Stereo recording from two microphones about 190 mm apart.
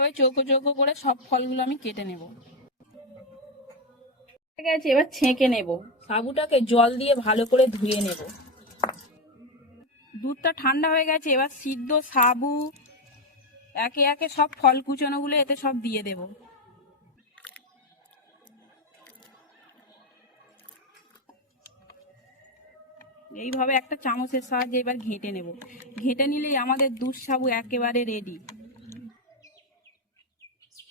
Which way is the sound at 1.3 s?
70° left (ahead or behind).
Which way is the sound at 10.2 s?
50° left (ahead or behind).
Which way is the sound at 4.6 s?
Centre (ahead or behind).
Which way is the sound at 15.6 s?
55° left (ahead or behind).